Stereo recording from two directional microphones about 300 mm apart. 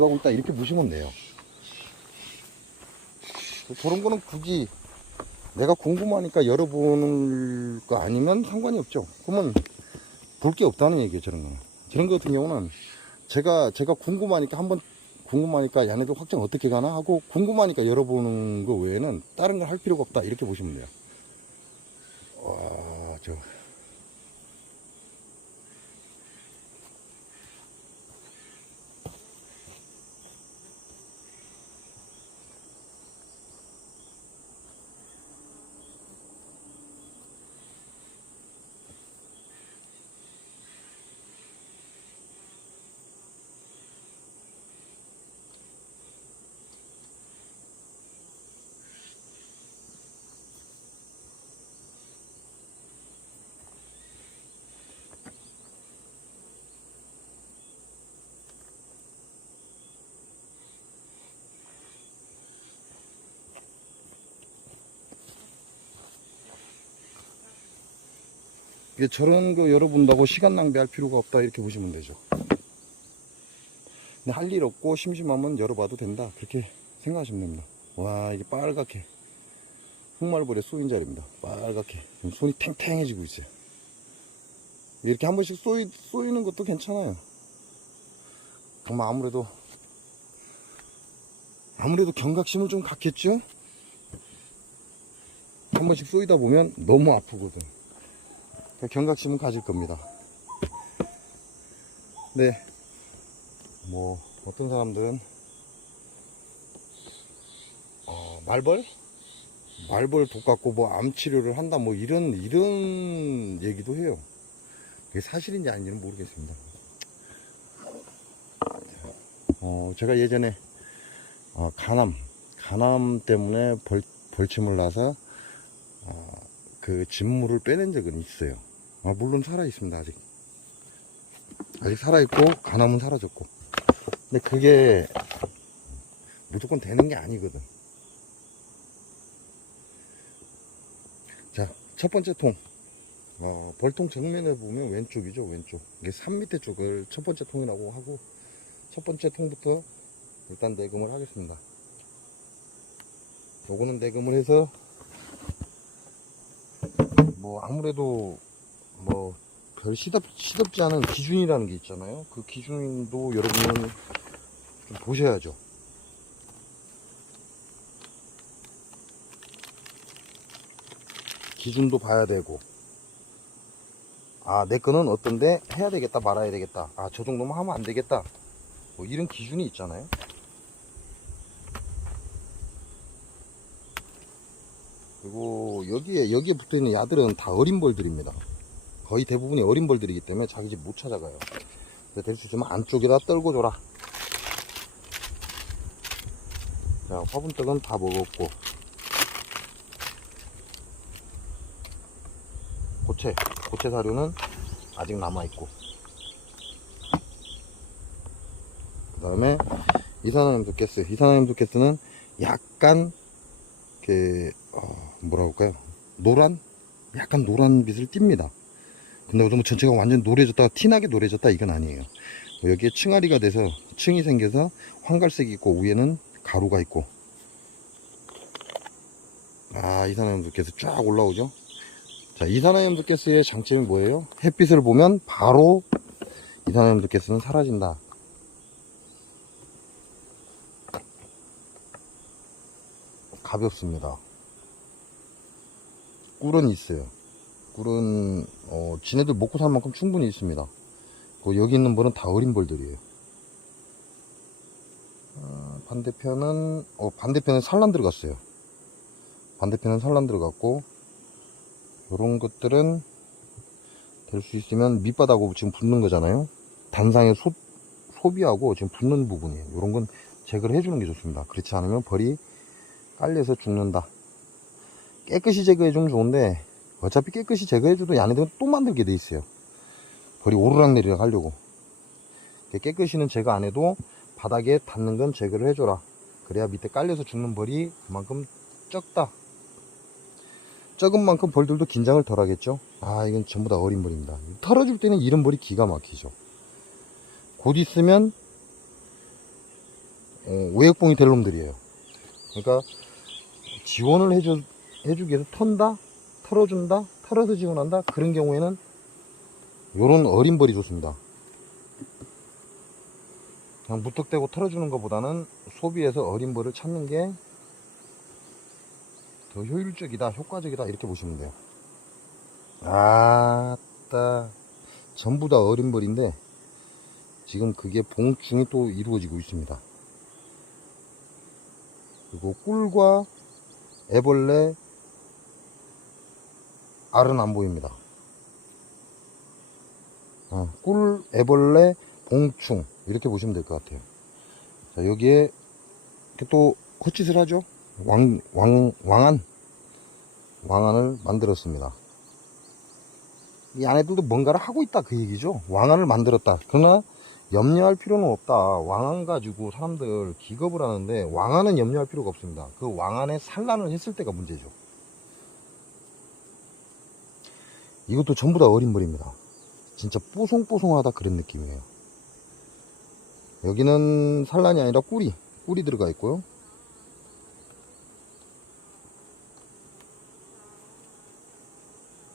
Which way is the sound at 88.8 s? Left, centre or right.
Centre.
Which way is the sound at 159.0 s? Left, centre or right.
Centre.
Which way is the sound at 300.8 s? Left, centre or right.
Centre.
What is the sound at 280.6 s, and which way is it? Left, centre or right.
Speech, centre.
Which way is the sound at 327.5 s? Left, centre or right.
Centre.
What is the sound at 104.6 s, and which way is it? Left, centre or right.
Speech, left.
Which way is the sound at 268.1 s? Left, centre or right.
Centre.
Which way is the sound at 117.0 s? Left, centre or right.
Left.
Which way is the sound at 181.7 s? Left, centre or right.
Centre.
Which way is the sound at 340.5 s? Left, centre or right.
Centre.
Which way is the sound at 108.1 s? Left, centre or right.
Left.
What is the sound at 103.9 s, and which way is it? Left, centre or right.
Cricket, left.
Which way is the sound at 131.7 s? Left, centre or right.
Left.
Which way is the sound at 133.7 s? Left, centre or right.
Centre.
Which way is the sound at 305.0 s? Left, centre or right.
Centre.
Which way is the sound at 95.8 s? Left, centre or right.
Right.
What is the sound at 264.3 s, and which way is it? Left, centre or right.
Speech, centre.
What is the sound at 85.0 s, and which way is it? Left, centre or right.
Speech, centre.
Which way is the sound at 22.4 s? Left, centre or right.
Right.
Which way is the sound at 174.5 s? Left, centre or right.
Centre.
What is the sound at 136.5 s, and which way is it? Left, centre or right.
Speech, left.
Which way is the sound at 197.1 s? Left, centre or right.
Centre.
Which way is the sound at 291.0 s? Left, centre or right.
Centre.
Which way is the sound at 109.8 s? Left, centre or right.
Left.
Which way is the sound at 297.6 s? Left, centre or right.
Centre.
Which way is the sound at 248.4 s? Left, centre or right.
Left.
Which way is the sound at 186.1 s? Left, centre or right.
Centre.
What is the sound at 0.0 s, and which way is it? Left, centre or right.
Speech, right.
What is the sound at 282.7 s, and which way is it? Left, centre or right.
Speech, centre.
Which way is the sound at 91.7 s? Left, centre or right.
Right.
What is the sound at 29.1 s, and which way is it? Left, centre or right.
Insect, centre.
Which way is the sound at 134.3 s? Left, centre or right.
Left.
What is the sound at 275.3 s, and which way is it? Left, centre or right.
Speech, centre.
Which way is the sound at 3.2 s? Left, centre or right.
Right.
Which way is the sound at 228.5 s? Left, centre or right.
Centre.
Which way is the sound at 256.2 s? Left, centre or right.
Centre.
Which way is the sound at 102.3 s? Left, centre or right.
Left.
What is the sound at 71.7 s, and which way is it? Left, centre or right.
Speech, right.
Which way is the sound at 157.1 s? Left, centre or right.
Centre.